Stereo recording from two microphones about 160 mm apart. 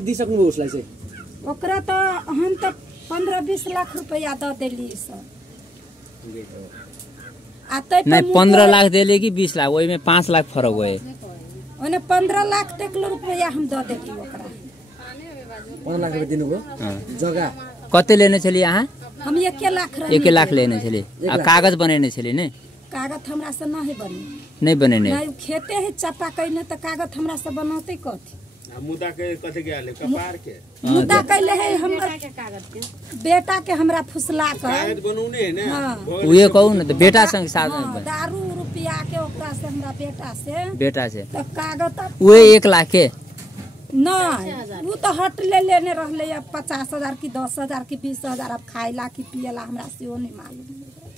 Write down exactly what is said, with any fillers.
दिसक्नुभयो उसलाई चाहिँ? ओकरा त हम त पंद्रह बीस लाख रुपया द देली सर। नहीं पंद्रह लाख देली कि बीस लाख वही में पाँच लाख फर्क हुए। ओने पंद्रह लाख तक रुपया हम द देली ओकरा। पंद्रह लाख रुपया दिनु भयो? जगह कते लेने छली यहाँ? हम एक लाख एक लाख लेने छली। आ कागज बनेने छली ने? कागज हमरा से नहीं बने। नहीं बने ने? नहीं खेते है चपा कइने त कागज हमरा से बनौते कथि? मुद्दा के कथि के आले कपार के? मुद्दा कइले है हमर कागज के बेटा के हमरा फुसला के कागज बनौने है ने। उहे कहू न त बेटा संग साथ में दारू रुपया के ओकरा से हमरा बेटा से बेटा से त कागज उहे एक लाख के नहीं वो तो हट ले लेने रहले पचास हजार की दस हजार की बीस हजार अब खाइला की पियला हमरा से नहीं मालूम।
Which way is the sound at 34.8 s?
85° left.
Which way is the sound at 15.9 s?
55° right (ahead or behind).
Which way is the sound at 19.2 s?
Centre (ahead or behind).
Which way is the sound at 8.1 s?
20° left (ahead or behind).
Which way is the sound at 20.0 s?
30° left (ahead or behind).